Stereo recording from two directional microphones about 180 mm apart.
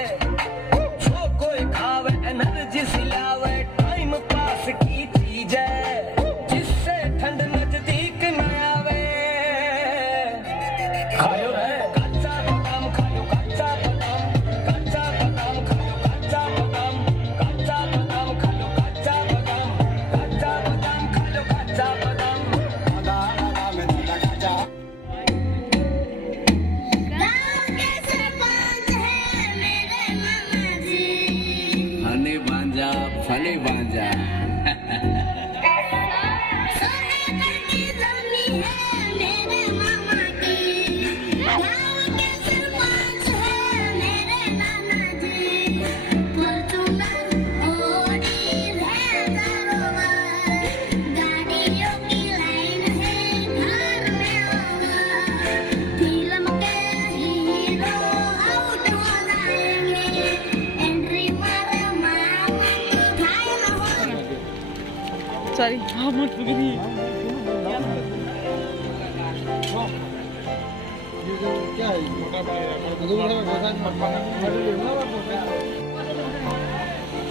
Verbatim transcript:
वो कोई खावे एनर्जी सिलावे टाइम पास की चीज है जिससे ठंड नजदीक न आवे। खायो रे कच्चा बादाम खायो कच्चा बादाम कच्चा बादाम खायो कच्चा बादाम कच्चा बादाम खायो कच्चा बादाम कच्चा बादाम खायो कच्चा बादाम बादाम बादाम में कच्चा। फने बांजा फने बांजा सोने की जमीन है मेरे मामा की गाँव के सरपंच है मेरे नाना जी फॉर्च्यूनर ऑडी है दारोगा गाड़ियों की लाइन है घर में होगा फिल्म के हीरो आउट हो जाएंगे एंट्री मारे Sorry, amat begini. क्या है? मोटा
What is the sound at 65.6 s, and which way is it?
Speech, 20° left (ahead or behind).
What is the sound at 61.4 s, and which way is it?
Music, 45° left (ahead or behind).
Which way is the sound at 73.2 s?
35° right (ahead or behind).